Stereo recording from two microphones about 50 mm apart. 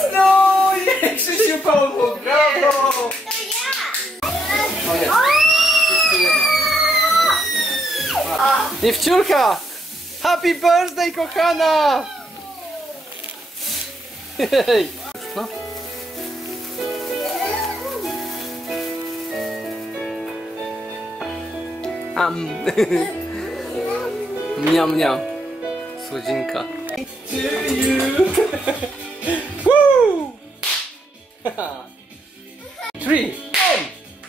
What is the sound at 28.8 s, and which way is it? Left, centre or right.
Music, left.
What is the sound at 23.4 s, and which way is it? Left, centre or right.
Music, centre.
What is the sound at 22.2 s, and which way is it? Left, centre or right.
Speech, centre.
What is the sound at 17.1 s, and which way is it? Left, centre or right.
Music, centre.